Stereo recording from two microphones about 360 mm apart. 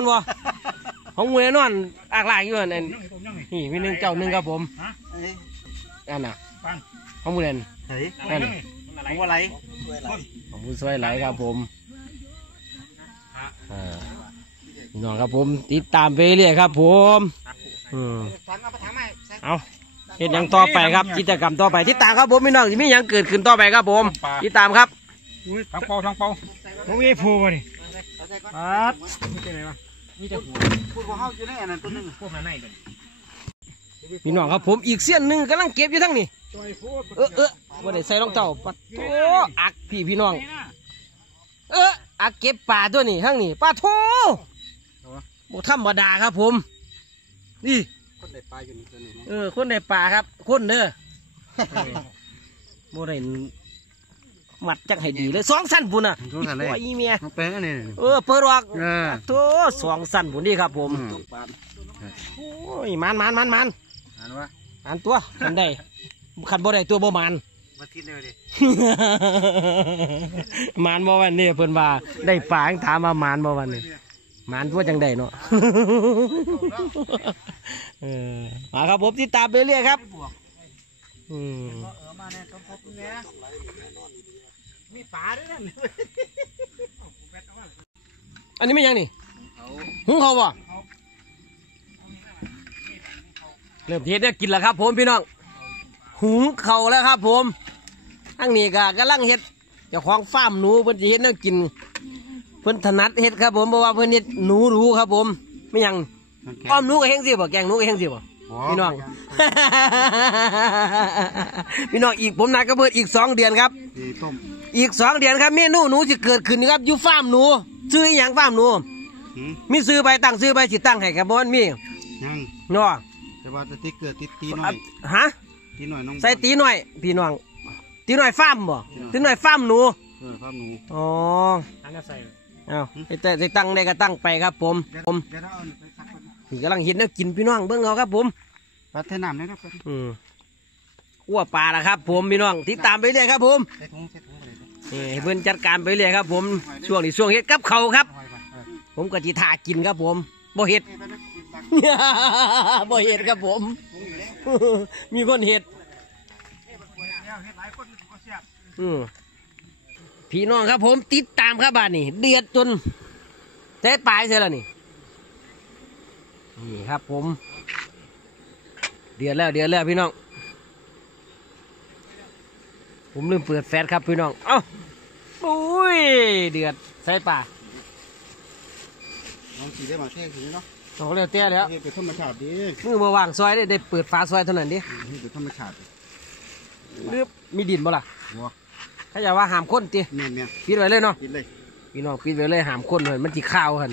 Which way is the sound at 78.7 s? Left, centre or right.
Right.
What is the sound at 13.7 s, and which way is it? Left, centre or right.
Speech, centre.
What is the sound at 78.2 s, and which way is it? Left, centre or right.
Speech, right.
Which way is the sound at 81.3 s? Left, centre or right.
Centre.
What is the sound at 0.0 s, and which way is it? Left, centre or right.
A man's voice, centre.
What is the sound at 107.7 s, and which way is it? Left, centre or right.
Speech, centre.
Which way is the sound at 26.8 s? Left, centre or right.
Right.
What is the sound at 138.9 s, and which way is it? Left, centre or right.
Speech, centre.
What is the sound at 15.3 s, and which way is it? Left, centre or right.
Speech, right.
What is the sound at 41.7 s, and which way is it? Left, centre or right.
A man's voice, centre.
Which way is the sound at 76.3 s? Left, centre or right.
Right.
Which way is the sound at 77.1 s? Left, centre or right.
Centre.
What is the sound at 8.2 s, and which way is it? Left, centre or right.
Speech, left.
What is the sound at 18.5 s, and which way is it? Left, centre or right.
Snake, right.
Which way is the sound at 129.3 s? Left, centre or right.
Centre.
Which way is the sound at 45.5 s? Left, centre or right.
Centre.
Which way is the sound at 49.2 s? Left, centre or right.
Centre.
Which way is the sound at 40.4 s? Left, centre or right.
Centre.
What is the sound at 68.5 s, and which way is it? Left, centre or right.
Laughter, centre.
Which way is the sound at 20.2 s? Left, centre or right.
Centre.